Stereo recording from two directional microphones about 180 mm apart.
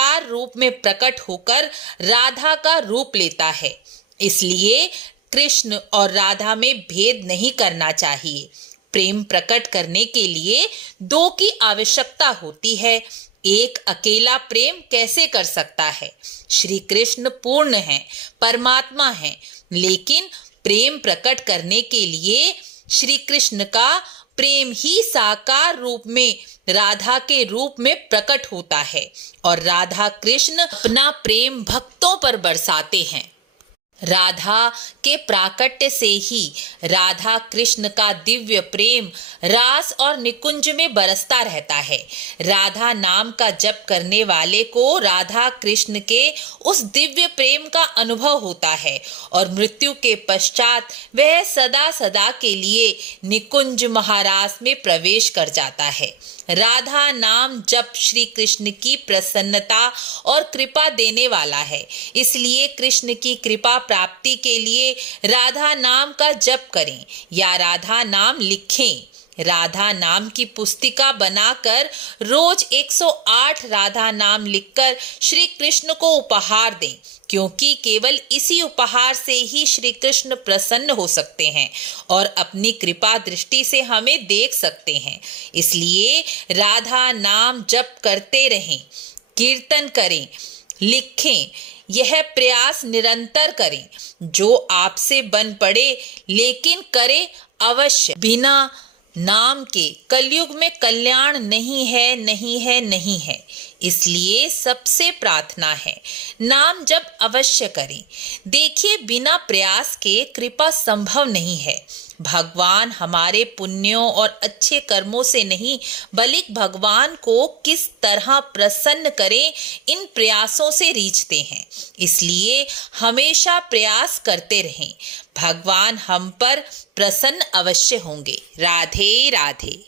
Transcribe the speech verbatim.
रूप में प्रकट होकर राधा का रूप लेता है। इसलिए कृष्ण और राधा में भेद नहीं करना चाहिए। प्रेम प्रकट करने के लिए दो की आवश्यकता होती है। एक अकेला प्रेम कैसे कर सकता है? श्री कृष्ण पूर्ण हैं, परमात्मा हैं, लेकिन प्रेम प्रकट करने के लिए श्री कृष्ण का प्रेम ही साकार रूप में राधा के रूप में प्रकट होता है और राधा कृष्ण अपना प्रेम भक्तों पर बरसाते हैं। राधा के प्राकट्य से ही राधा कृष्ण का दिव्य प्रेम रास और निकुंज में बरसता रहता है। राधा नाम का जप करने वाले को राधा कृष्ण के उस दिव्य प्रेम का अनुभव होता है और मृत्यु के पश्चात वह सदा सदा के लिए निकुंज महारास में प्रवेश कर जाता है। राधा नाम जप श्री कृष्ण की प्रसन्नता और कृपा देने वाला है, इसलिए कृष्ण की कृपा प्राप्ति के लिए राधा नाम का जप करें या राधा नाम लिखें। राधा नाम की पुस्तिका बनाकर रोज एक सौ आठ राधा नाम लिखकर श्री कृष्ण को उपहार दें, क्योंकि केवल इसी उपहार से ही श्री कृष्ण प्रसन्न हो सकते हैं और अपनी कृपा दृष्टि से हमें देख सकते हैं। इसलिए राधा नाम जप करते रहें, कीर्तन करें, लिखें, यह प्रयास निरंतर करें। जो आपसे बन पड़े लेकिन करे अवश्य। बिना नाम के कलयुग में कल्याण नहीं है, नहीं है, नहीं है। इसलिए सबसे प्रार्थना है नाम जप अवश्य करें। देखिए, बिना प्रयास के कृपा संभव नहीं है। भगवान हमारे पुण्यों और अच्छे कर्मों से नहीं, बल्कि भगवान को किस तरह प्रसन्न करें इन प्रयासों से रीझते हैं। इसलिए हमेशा प्रयास करते रहें, भगवान हम पर प्रसन्न अवश्य होंगे। राधे राधे।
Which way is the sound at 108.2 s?
30° right (ahead or behind).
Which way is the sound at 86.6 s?
35° right (ahead or behind).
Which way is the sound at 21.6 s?
30° right (ahead or behind).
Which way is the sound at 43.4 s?
35° right (ahead or behind).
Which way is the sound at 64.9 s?
35° right (ahead or behind).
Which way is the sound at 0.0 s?
30° right (ahead or behind).